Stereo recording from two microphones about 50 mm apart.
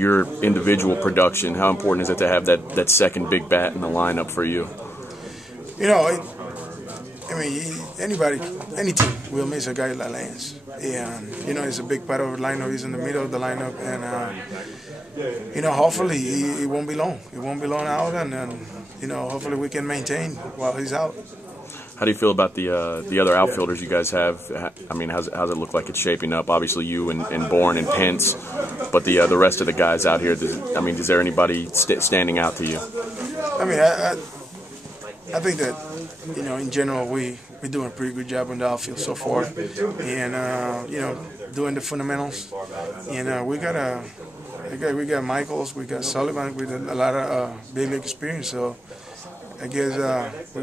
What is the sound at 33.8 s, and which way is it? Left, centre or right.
Speech, centre.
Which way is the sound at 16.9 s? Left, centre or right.
Centre.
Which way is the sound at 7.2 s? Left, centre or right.
Centre.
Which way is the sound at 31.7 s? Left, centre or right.
Left.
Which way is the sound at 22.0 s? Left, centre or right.
Left.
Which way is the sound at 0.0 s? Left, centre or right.
Left.